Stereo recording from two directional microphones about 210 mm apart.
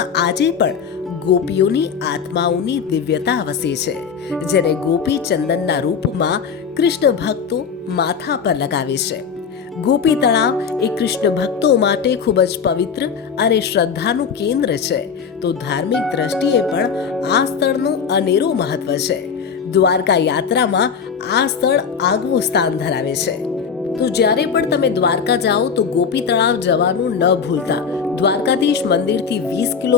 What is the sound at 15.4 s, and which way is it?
A woman's voice, 55° left (ahead or behind).